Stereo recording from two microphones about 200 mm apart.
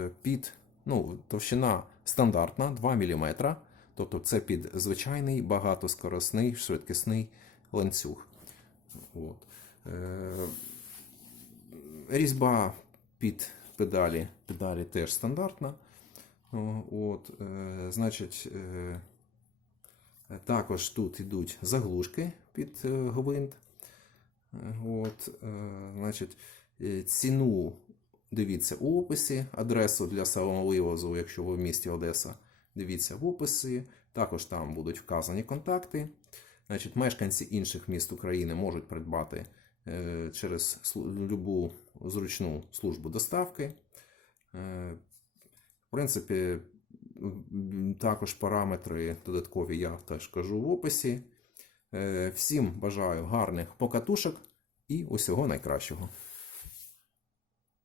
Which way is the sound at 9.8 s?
50° left (ahead or behind).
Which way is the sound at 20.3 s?
45° left (ahead or behind).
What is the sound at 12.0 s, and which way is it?
Speech, 45° left (ahead or behind).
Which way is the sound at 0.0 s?
45° left (ahead or behind).